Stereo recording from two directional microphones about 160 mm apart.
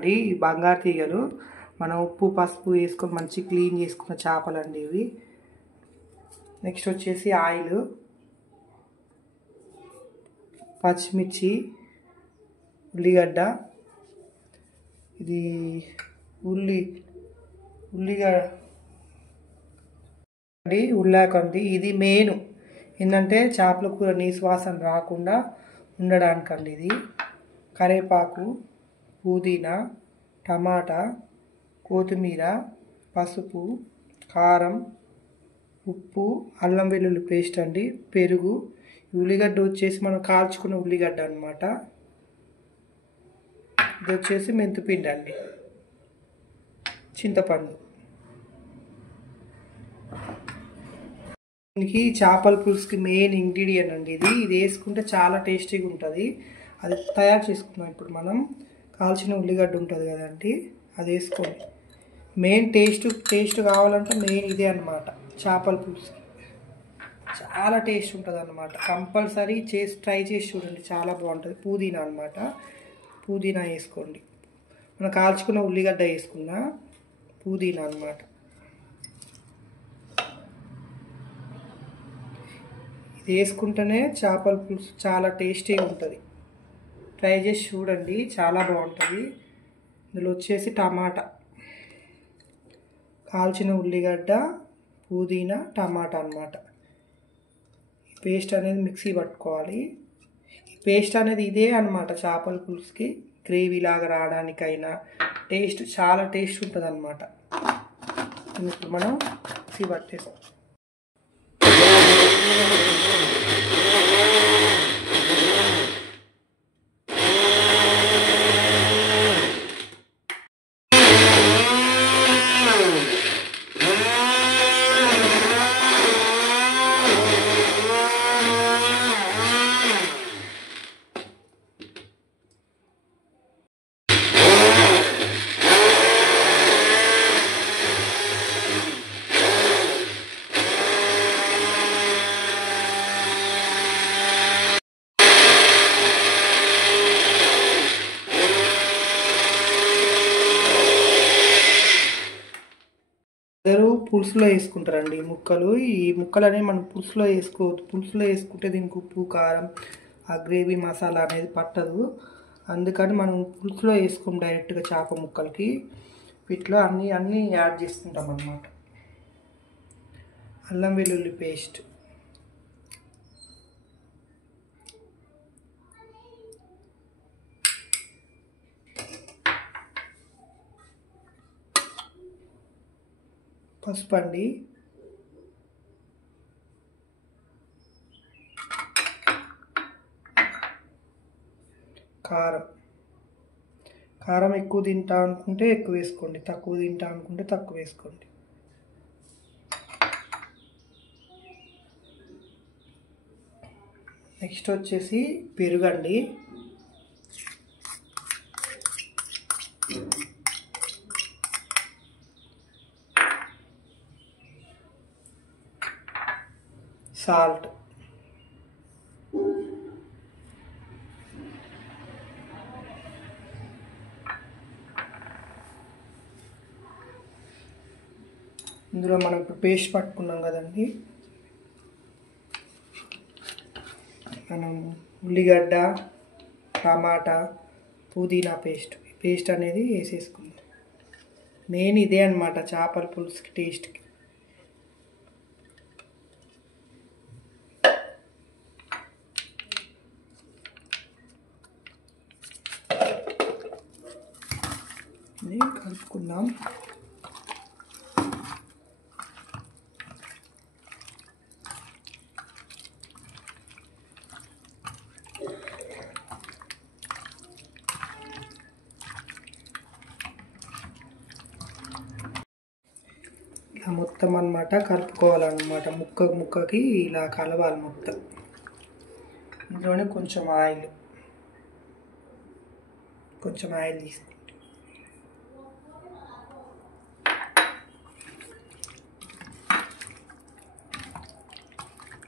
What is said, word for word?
ఈ బంగారు తీగలు మనం ఉప్పు పసుపు వేసుకొని మంచి క్లీన్ చేసుకున్న చేపలండి ఇవి. నెక్స్ట్ వచ్చేసి ఆయిల్, పచ్చిమిర్చి, ఉల్లిగడ్డ, ఇది ఉల్లి ఉల్లిగడ్డ అండి, ఉల్లాకండి. ఇది మెయిన్ ఏంటంటే చేపల కూర నీసు వాసన రాకుండా ఉండడానికండి. ఇది కరివేపాకు, పుదీనా, టమాటా, కొత్తిమీర, పసుపు, కారం, ఉప్పు, అల్లం వెల్లుల్లి పేస్ట్ అండి, పెరుగు. ఉల్లిగడ్డ వచ్చేసి మనం కాల్చుకున్న ఉల్లిగడ్డ అనమాట. ఇది వచ్చేసి మెంతిపిండి అండి, చింతపండు. దీనికి చేపల పులుసుకి మెయిన్ ఇంగ్రీడియంట్ అండి ఇది. ఇది వేసుకుంటే చాలా టేస్టీగా ఉంటుంది. అది తయారు చేసుకున్నాం. ఇప్పుడు మనం కాల్చిన ఉల్లిగడ్డ ఉంటుంది కదండి, అది వేసుకోండి. మెయిన్ టేస్ట్ టేస్ట్ కావాలంటే మెయిన్ ఇదే అనమాట. చేపల పులుసుకి చాలా టేస్ట్ ఉంటుంది అనమాట. కంపల్సరీ చేసి ట్రై చేసి చూడండి, చాలా బాగుంటుంది. పుదీనా అనమాట, పుదీనా వేసుకోండి. మనం కాల్చుకున్న ఉల్లిగడ్డ వేసుకున్న పుదీనా అనమాట. ఇది వేసుకుంటేనే చేపల పులుసు చాలా టేస్టీగా ఉంటుంది. ట్రై చేసి చూడండి, చాలా బాగుంటుంది. ఇందులో వచ్చేసి టమాటా, కాల్చిన ఉల్లిగడ్డ, పుదీనా, టమాటా అన్నమాట. ఈ పేస్ట్ అనేది మిక్సీ పట్టుకోవాలి. ఈ పేస్ట్ అనేది ఇదే అనమాట చేపల పులుసుకి గ్రేవీ లాగా రావడానికైనా టేస్ట్ చాలా టేస్ట్ ఉంటుంది అనమాట. ఇప్పుడు మనం మిక్సీ పట్టేస్తాం. అందరూ పులుసులో వేసుకుంటారండి ఈ ముక్కలు. ఈ ముక్కలు అనేవి మనం పులుసులో వేసుకోవద్దు. పులుసులో వేసుకుంటే దీనికి ఉప్పు, కారం, ఆ గ్రేవీ మసాలా అనేది పట్టదు. అందుకని మనం పులుసులో వేసుకోం డైరెక్ట్గా చేప ముక్కలకి. వీటిలో అన్నీ అన్నీ యాడ్ చేసుకుంటాం అన్నమాట. అల్లం వెల్లుల్లి పేస్ట్, పసుపు అండి, కారం. కారం ఎక్కువ తింటా అనుకుంటే ఎక్కువ వేసుకోండి, తక్కువ తింటా అనుకుంటే తక్కువ వేసుకోండి. నెక్స్ట్ వచ్చేసి పెరుగండి. సాల్ట్, ఇందులో మనం ఇప్పుడు పేస్ట్ పట్టుకున్నాం కదండి, మనం ఉల్లిగడ్డ, టమాటా, పుదీనా పేస్ట్ పేస్ట్ అనేది వేసేసుకుందాం. మెయిన్ ఇదే అనమాట చేపల పులుసుకి టేస్ట్కి. కలుపుకుందాం. ఇలా మొత్తం అన్నమాట కలుపుకోవాలన్నమాట. ముక్క ముక్కకి ఇలా కలవాలి మొత్తం. ఇందులోనే కొంచెం ఆయిల్ కొంచెం ఆయిల్ తీసుకుంటాం.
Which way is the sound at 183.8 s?
80° left.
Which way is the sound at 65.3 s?
60° left (ahead or behind).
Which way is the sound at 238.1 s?
75° left (ahead or behind).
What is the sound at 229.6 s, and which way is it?
Speech, 50° left (ahead or behind).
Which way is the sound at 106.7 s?
45° left (ahead or behind).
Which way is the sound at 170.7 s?
90° left.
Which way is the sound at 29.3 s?
70° left (ahead or behind).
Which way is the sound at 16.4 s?
40° left (ahead or behind).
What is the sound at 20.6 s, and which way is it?
Speech, 70° left (ahead or behind).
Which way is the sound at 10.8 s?
20° left (ahead or behind).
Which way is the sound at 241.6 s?
80° left.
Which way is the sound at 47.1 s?
90° left.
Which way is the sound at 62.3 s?
70° left (ahead or behind).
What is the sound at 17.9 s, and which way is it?
Speech, 50° left (ahead or behind).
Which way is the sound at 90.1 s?
85° left.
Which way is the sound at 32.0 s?
70° left (ahead or behind).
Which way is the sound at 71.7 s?
55° left (ahead or behind).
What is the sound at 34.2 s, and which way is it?
Speech, 90° left.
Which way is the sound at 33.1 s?
90° left.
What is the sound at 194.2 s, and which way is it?
Speech, 60° left (ahead or behind).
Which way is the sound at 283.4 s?
75° left (ahead or behind).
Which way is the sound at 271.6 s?
20° left (ahead or behind).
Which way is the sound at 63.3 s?
50° left (ahead or behind).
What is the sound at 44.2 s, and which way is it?
Speech, 90° left.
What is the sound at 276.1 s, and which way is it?
Speech, 65° left (ahead or behind).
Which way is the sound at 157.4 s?
60° left (ahead or behind).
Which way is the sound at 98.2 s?
40° left (ahead or behind).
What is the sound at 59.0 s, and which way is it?
Speech, 75° left (ahead or behind).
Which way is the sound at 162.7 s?
75° left (ahead or behind).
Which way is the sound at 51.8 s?
90° left.